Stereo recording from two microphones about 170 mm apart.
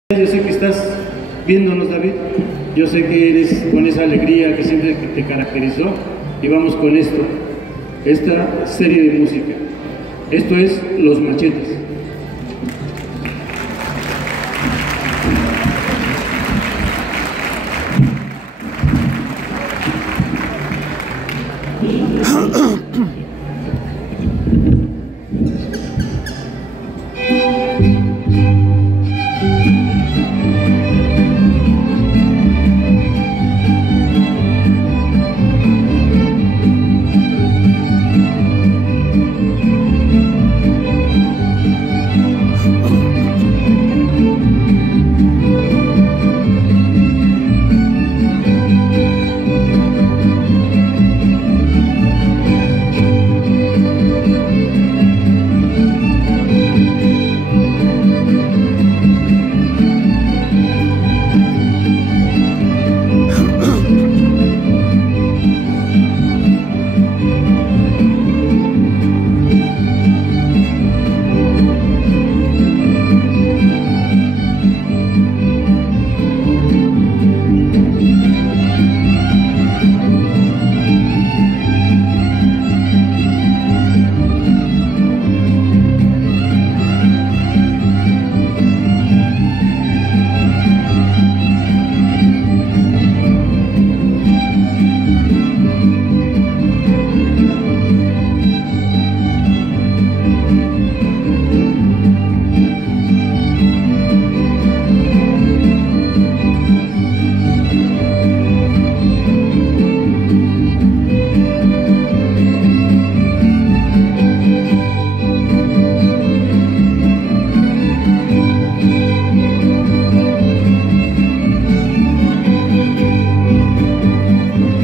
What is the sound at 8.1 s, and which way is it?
A man's voice, 50° left (ahead or behind).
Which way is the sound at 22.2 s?
15° right (ahead or behind).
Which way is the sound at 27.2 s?
50° left (ahead or behind).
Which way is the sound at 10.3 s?
50° left (ahead or behind).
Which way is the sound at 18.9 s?
60° left (ahead or behind).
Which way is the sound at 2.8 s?
45° left (ahead or behind).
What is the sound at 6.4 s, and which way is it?
A man's voice, 50° left (ahead or behind).